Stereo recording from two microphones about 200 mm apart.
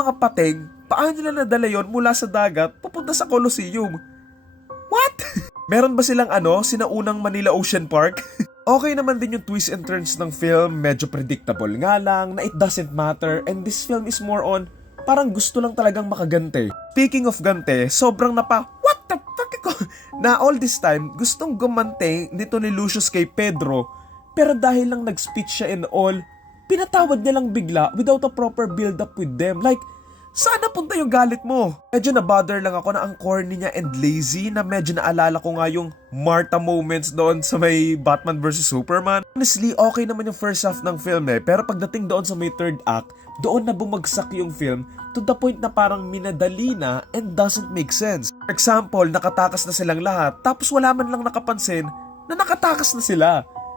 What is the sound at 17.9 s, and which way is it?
Speech, 15° right (ahead or behind).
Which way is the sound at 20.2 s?
20° right (ahead or behind).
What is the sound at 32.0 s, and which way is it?
Speech, 20° right (ahead or behind).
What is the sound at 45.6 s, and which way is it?
A man's voice, 20° right (ahead or behind).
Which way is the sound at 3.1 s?
Centre (ahead or behind).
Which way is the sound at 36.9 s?
10° right (ahead or behind).